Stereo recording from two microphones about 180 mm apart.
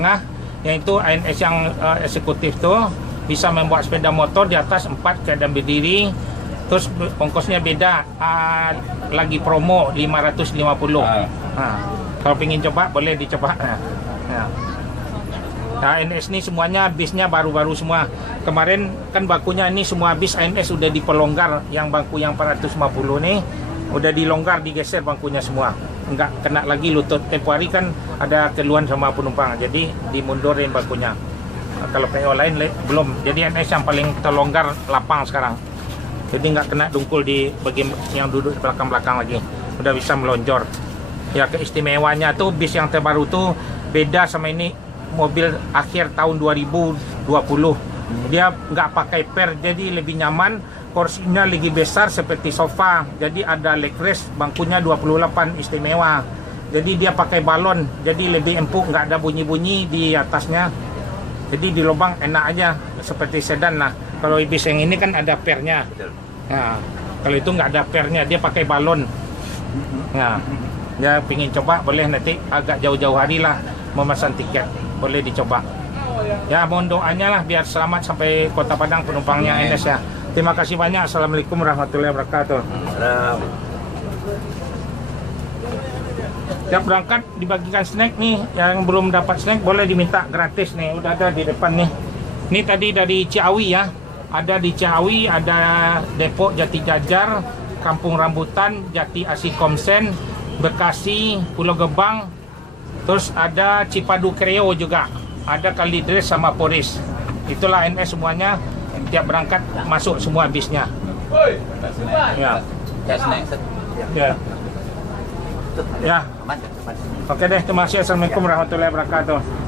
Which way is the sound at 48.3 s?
15° right (ahead or behind).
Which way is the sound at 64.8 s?
50° right (ahead or behind).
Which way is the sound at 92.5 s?
45° right (ahead or behind).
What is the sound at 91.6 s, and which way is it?
Speech, 30° right (ahead or behind).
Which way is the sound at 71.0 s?
25° right (ahead or behind).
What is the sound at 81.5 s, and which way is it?
Speech, 10° right (ahead or behind).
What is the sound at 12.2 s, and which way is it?
Speech, 35° right (ahead or behind).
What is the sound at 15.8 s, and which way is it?
Speech, 25° right (ahead or behind).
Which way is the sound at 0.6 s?
30° right (ahead or behind).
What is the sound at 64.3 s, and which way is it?
Speech, 30° right (ahead or behind).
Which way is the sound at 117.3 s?
20° right (ahead or behind).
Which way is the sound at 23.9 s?
15° right (ahead or behind).